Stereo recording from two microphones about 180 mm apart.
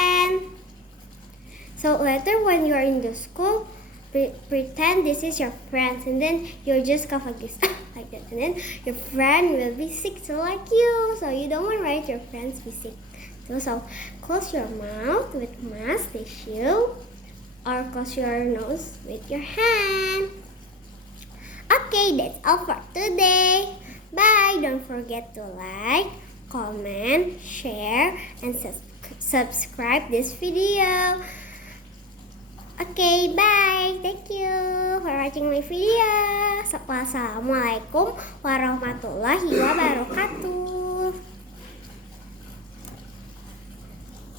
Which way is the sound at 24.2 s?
45° left (ahead or behind).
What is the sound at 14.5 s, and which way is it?
Speech, 55° left (ahead or behind).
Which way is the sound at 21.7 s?
45° left (ahead or behind).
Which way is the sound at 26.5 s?
50° left (ahead or behind).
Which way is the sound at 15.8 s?
Centre (ahead or behind).